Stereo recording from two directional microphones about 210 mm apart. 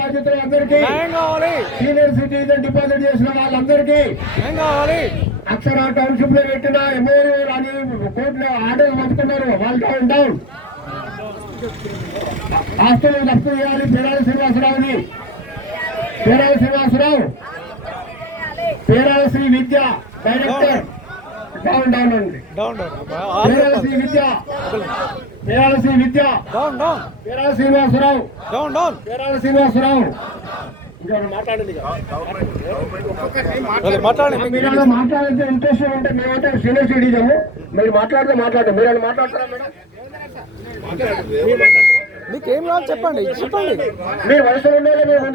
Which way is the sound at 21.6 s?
45° left (ahead or behind).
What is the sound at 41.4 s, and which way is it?
Speech, 40° right (ahead or behind).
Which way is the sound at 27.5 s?
55° left (ahead or behind).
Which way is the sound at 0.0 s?
40° left (ahead or behind).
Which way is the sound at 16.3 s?
45° left (ahead or behind).